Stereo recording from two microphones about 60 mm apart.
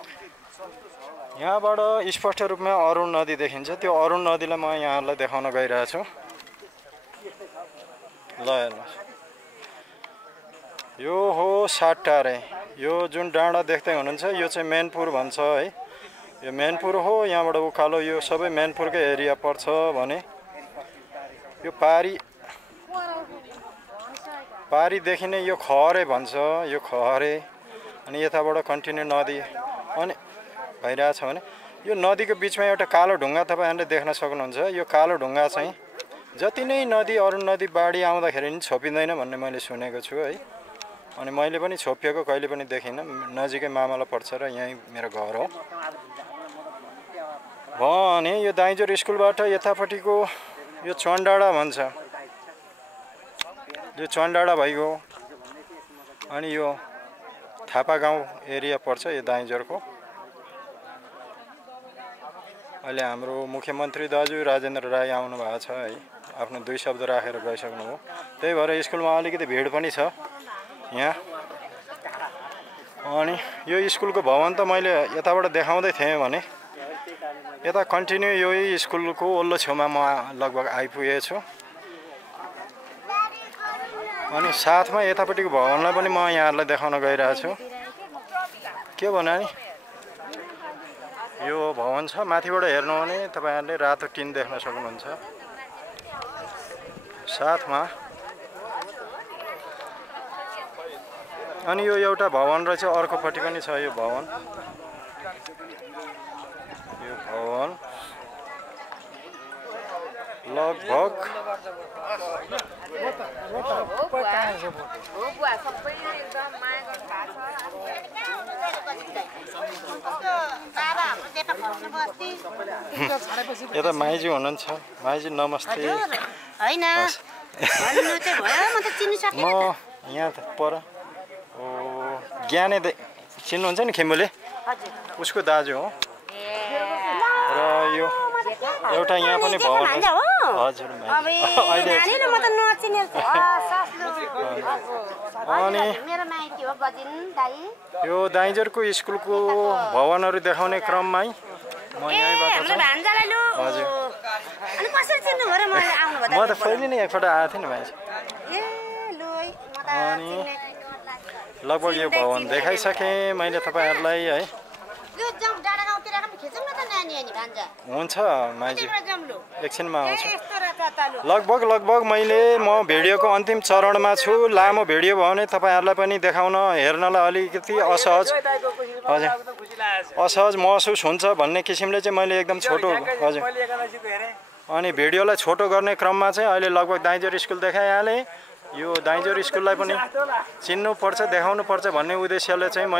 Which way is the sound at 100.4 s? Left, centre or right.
Left.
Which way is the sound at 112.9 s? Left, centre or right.
Right.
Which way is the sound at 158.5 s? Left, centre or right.
Right.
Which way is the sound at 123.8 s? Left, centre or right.
Centre.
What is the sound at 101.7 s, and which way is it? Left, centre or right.
A man's voice, centre.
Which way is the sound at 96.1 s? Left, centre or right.
Left.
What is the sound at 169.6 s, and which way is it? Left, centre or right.
Speech, centre.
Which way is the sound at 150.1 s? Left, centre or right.
Centre.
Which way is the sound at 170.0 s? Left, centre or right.
Right.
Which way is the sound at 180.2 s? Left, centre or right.
Centre.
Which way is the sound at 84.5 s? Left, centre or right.
Centre.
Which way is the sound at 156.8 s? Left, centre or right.
Centre.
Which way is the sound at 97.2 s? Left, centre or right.
Centre.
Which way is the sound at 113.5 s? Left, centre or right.
Right.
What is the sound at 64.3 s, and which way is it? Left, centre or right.
Speech, centre.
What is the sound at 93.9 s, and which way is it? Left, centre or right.
A man's voice, centre.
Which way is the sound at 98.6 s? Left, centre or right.
Left.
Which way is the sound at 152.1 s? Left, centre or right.
Right.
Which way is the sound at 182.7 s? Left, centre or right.
Centre.